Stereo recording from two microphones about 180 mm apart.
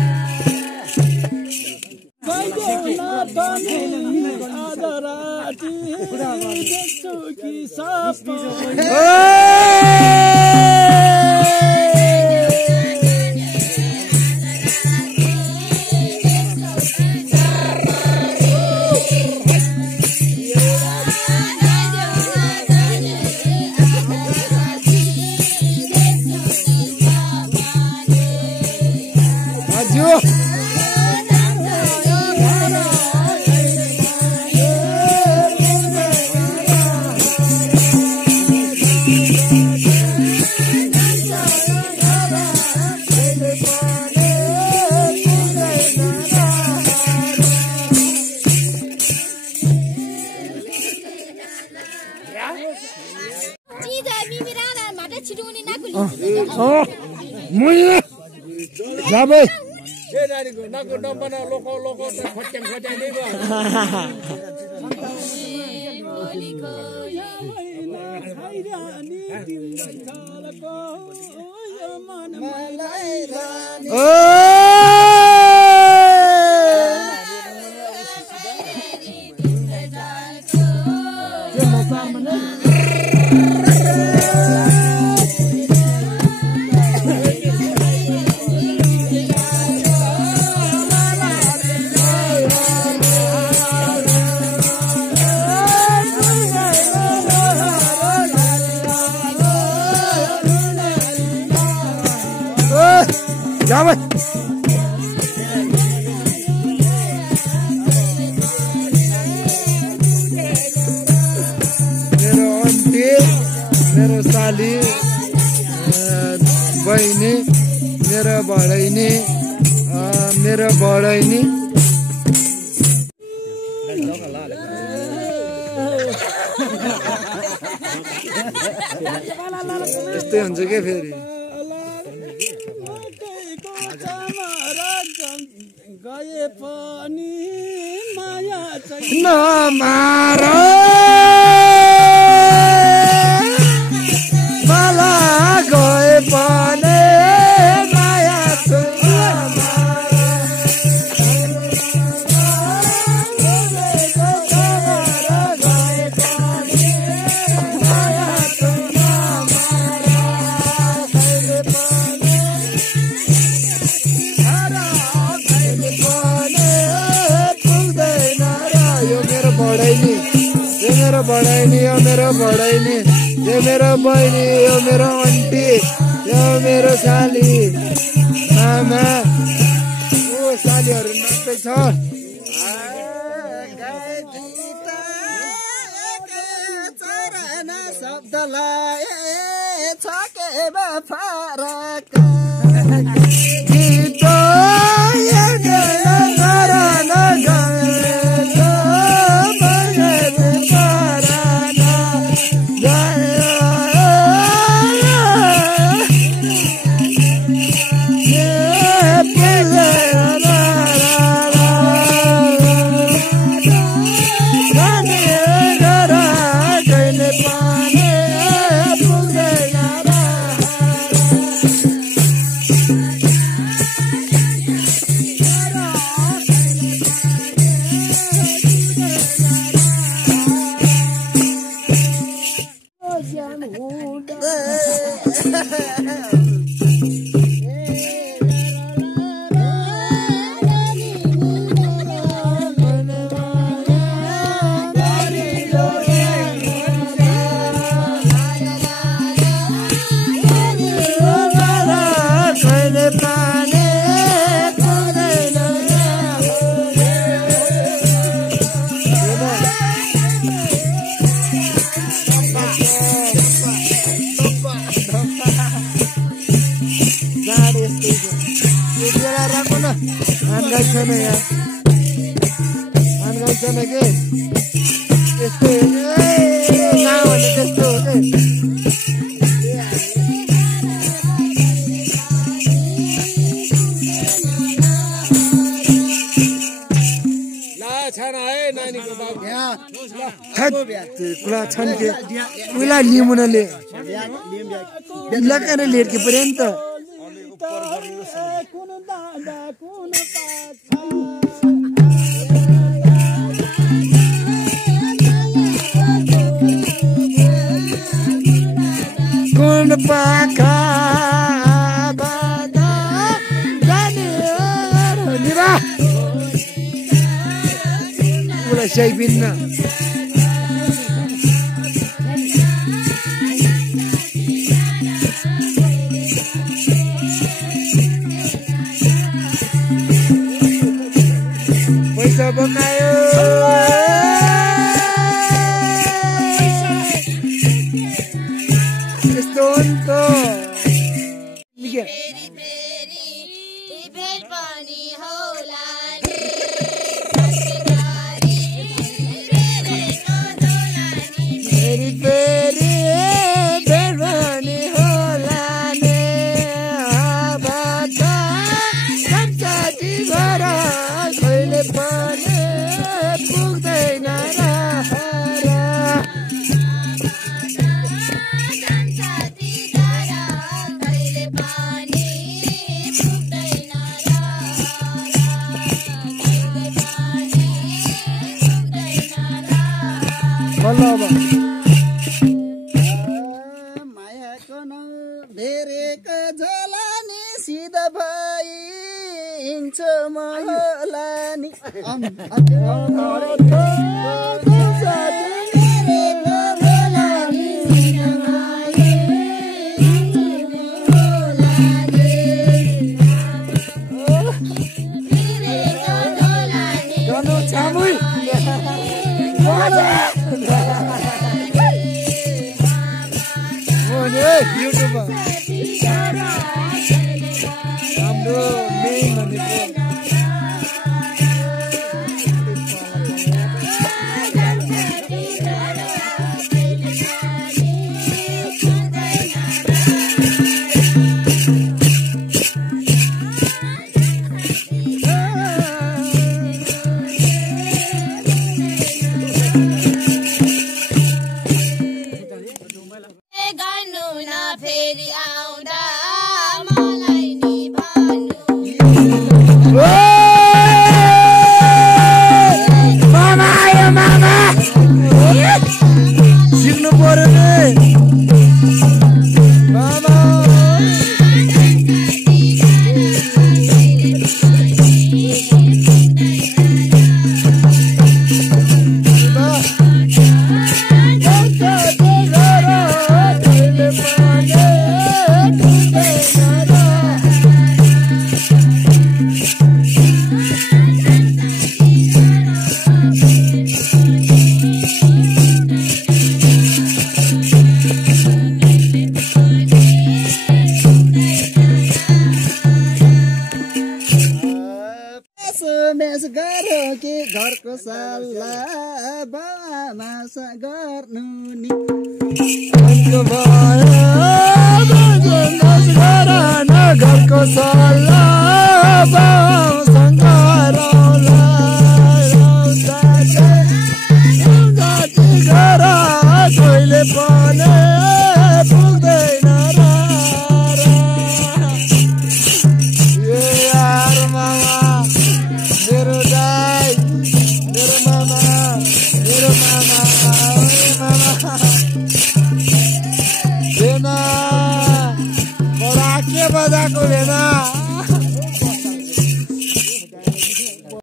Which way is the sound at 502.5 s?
15° left (ahead or behind).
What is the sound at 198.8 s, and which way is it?
Music, 15° right (ahead or behind).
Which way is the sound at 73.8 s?
Centre (ahead or behind).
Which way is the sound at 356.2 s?
10° right (ahead or behind).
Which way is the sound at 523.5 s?
Centre (ahead or behind).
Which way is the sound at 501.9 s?
35° left (ahead or behind).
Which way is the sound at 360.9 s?
25° left (ahead or behind).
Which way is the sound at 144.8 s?
10° right (ahead or behind).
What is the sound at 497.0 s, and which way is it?
Speech, 15° right (ahead or behind).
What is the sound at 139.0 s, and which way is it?
Speech, 5° left (ahead or behind).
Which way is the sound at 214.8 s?
10° right (ahead or behind).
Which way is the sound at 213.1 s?
50° right (ahead or behind).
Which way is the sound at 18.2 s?
40° right (ahead or behind).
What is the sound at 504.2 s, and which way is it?
Speech, 10° right (ahead or behind).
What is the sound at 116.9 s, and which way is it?
Music, 5° right (ahead or behind).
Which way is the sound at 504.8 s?
10° right (ahead or behind).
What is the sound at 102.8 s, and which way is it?
Music, 5° right (ahead or behind).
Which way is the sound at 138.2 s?
15° right (ahead or behind).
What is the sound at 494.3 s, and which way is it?
Music, 25° right (ahead or behind).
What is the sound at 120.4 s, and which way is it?
Music, 5° right (ahead or behind).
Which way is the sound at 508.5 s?
10° right (ahead or behind).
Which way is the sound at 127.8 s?
60° left (ahead or behind).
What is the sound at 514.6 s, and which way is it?
Music, 25° right (ahead or behind).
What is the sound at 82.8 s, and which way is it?
Music, 55° right (ahead or behind).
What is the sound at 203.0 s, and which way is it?
Music, 5° right (ahead or behind).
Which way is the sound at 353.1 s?
10° right (ahead or behind).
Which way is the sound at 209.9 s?
50° right (ahead or behind).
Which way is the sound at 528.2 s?
15° left (ahead or behind).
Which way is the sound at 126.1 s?
70° left (ahead or behind).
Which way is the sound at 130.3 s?
Centre (ahead or behind).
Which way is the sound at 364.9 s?
25° left (ahead or behind).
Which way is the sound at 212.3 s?
15° right (ahead or behind).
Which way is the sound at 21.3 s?
Centre (ahead or behind).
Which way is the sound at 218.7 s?
5° right (ahead or behind).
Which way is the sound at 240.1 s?
25° right (ahead or behind).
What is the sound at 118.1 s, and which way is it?
Speech, 5° left (ahead or behind).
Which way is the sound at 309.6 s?
30° right (ahead or behind).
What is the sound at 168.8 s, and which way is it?
Music, centre (ahead or behind).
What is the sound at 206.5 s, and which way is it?
Music, 45° right (ahead or behind).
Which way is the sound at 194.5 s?
5° right (ahead or behind).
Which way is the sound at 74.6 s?
Centre (ahead or behind).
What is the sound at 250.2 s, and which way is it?
Music, 5° right (ahead or behind).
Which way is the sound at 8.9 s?
5° right (ahead or behind).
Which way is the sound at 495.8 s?
70° right (ahead or behind).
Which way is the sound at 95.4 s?
10° left (ahead or behind).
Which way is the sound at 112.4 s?
Centre (ahead or behind).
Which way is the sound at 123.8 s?
40° right (ahead or behind).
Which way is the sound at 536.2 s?
Centre (ahead or behind).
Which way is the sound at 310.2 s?
20° right (ahead or behind).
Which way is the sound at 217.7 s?
10° left (ahead or behind).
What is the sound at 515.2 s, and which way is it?
Music, 15° right (ahead or behind).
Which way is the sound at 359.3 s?
Centre (ahead or behind).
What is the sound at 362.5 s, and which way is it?
Music, 15° right (ahead or behind).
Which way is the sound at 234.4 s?
15° right (ahead or behind).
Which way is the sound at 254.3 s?
Centre (ahead or behind).